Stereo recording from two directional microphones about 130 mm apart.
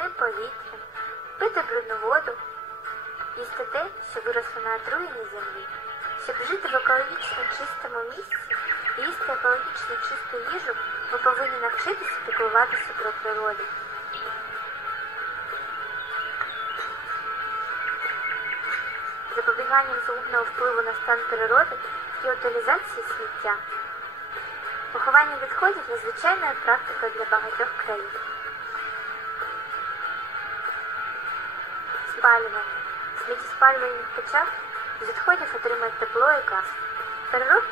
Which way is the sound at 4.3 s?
20° left (ahead or behind).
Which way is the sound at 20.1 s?
15° left (ahead or behind).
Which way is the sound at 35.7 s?
20° left (ahead or behind).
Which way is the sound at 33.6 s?
20° left (ahead or behind).